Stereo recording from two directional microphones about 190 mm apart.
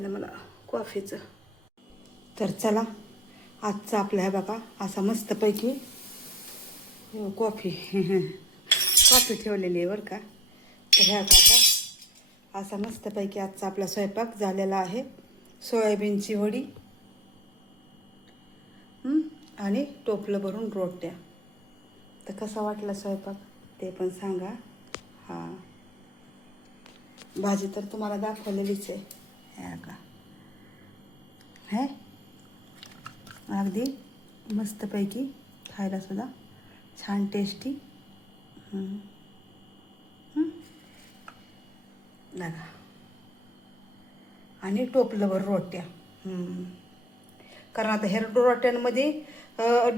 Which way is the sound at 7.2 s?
20° left (ahead or behind).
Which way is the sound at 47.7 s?
10° left (ahead or behind).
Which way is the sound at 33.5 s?
15° left (ahead or behind).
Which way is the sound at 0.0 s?
10° left (ahead or behind).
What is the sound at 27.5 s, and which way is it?
A woman's voice, 30° left (ahead or behind).